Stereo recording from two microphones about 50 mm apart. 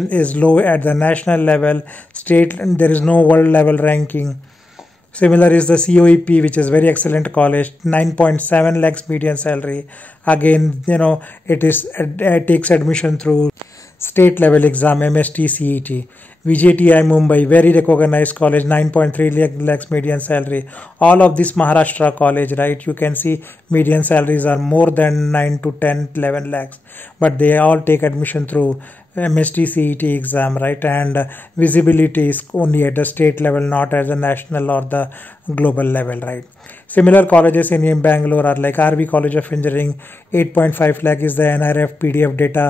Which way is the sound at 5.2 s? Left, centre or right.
Left.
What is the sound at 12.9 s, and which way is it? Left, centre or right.
A man's voice, centre.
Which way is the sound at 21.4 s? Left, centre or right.
Left.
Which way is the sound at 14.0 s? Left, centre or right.
Left.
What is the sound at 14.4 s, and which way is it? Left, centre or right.
Speech, left.